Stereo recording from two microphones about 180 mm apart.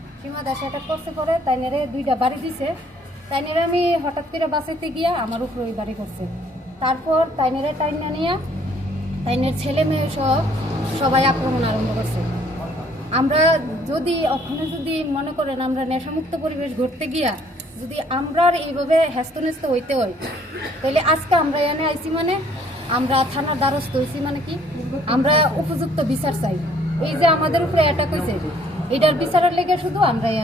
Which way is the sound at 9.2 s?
35° right (ahead or behind).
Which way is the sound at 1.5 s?
30° right (ahead or behind).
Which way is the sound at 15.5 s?
30° right (ahead or behind).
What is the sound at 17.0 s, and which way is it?
A woman's voice, 40° right (ahead or behind).